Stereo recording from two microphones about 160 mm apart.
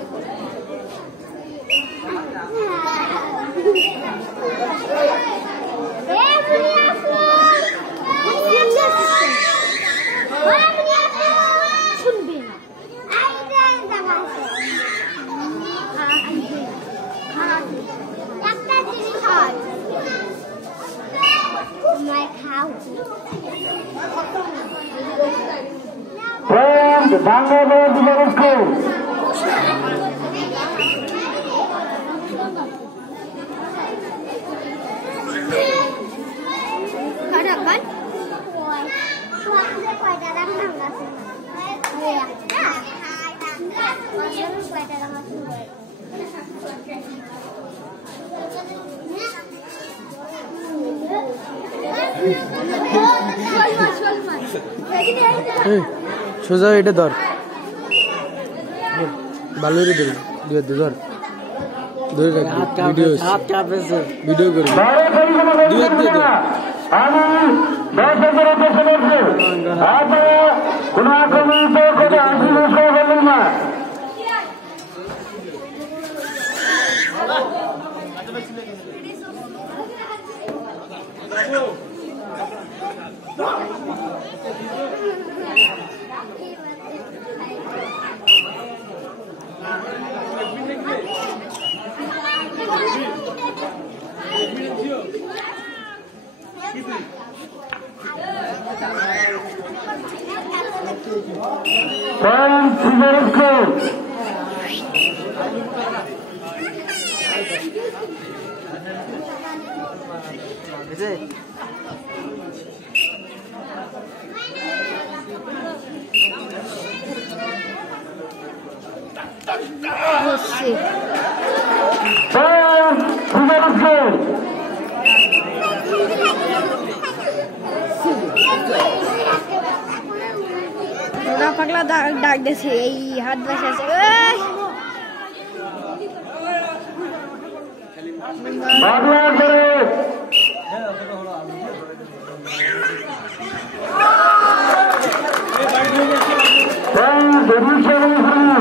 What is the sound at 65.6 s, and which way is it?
A man's voice, 40° right (ahead or behind).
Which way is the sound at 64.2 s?
30° right (ahead or behind).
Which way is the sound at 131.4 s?
20° left (ahead or behind).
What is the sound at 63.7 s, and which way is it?
Speech, 10° right (ahead or behind).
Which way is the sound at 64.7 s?
25° left (ahead or behind).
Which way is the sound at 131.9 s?
20° left (ahead or behind).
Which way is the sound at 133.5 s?
Centre (ahead or behind).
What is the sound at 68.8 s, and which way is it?
A man's voice, 25° left (ahead or behind).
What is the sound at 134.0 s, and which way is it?
Chatter, 20° left (ahead or behind).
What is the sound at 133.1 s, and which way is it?
A woman's voice, 20° left (ahead or behind).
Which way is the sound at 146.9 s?
25° left (ahead or behind).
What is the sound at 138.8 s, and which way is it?
Speech, 20° left (ahead or behind).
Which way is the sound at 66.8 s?
20° left (ahead or behind).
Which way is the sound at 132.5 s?
Centre (ahead or behind).